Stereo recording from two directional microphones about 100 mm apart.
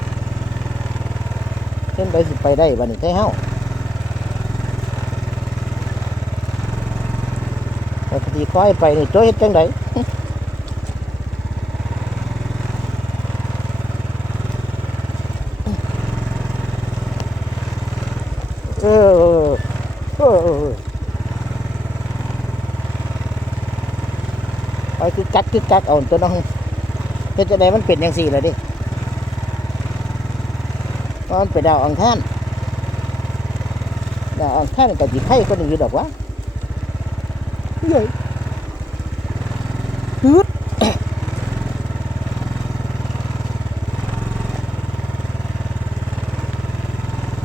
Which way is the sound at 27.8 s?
25° left (ahead or behind).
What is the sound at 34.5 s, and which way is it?
Speech, 75° left (ahead or behind).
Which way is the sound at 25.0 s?
40° left (ahead or behind).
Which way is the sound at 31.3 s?
45° left (ahead or behind).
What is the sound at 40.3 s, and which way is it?
Vehicle, 35° left (ahead or behind).